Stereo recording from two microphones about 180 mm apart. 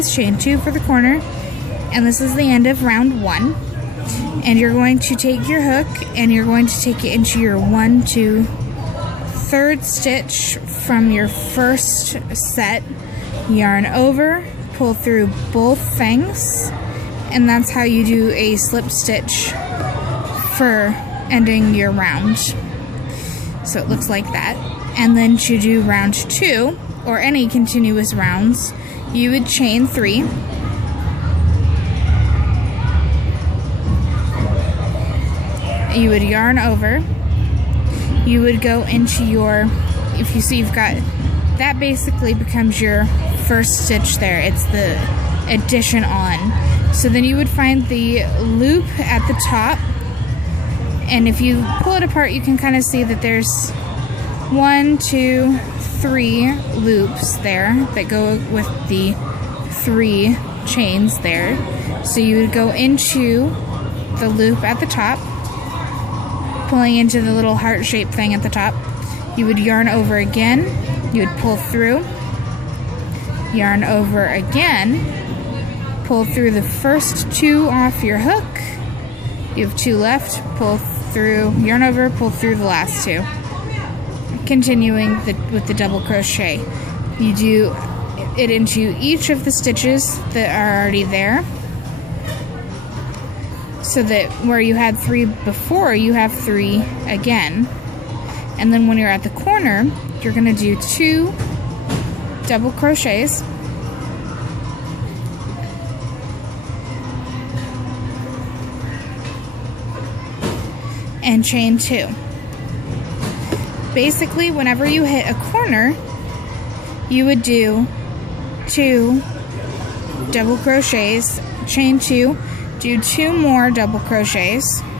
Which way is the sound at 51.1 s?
50° left (ahead or behind).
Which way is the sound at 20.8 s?
45° left (ahead or behind).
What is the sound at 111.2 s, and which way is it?
Speech, 50° left (ahead or behind).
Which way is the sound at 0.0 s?
50° left (ahead or behind).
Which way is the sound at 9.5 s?
50° left (ahead or behind).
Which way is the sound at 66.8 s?
50° left (ahead or behind).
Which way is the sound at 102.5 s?
50° left (ahead or behind).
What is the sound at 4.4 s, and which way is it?
Speech, 50° left (ahead or behind).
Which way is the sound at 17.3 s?
50° left (ahead or behind).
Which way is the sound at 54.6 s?
50° left (ahead or behind).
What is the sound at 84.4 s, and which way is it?
Speech, 50° left (ahead or behind).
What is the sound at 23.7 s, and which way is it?
Speech, 50° left (ahead or behind).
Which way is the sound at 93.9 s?
50° left (ahead or behind).